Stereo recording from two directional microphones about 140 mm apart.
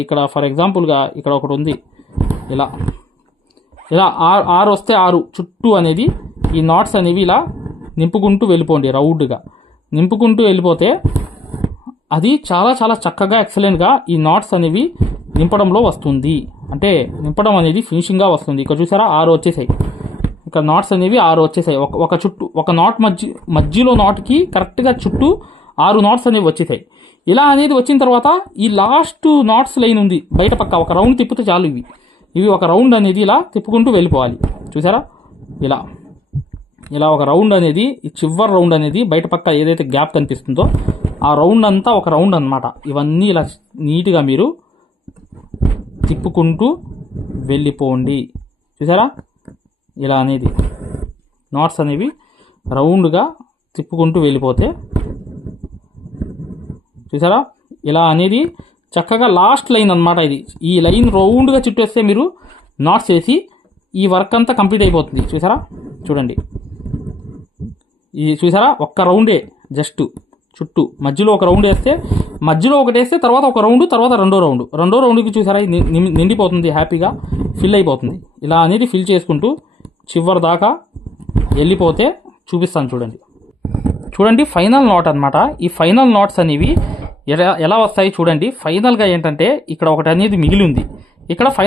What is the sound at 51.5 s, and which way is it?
Speech, 30° left (ahead or behind).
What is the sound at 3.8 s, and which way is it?
Speech, 45° left (ahead or behind).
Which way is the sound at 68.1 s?
45° left (ahead or behind).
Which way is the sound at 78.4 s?
45° left (ahead or behind).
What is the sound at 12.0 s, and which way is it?
Speech, 40° left (ahead or behind).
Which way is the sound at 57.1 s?
45° left (ahead or behind).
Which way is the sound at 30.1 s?
45° left (ahead or behind).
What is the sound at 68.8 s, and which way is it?
Speech, 45° left (ahead or behind).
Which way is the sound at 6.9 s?
50° left (ahead or behind).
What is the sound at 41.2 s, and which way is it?
Speech, 40° left (ahead or behind).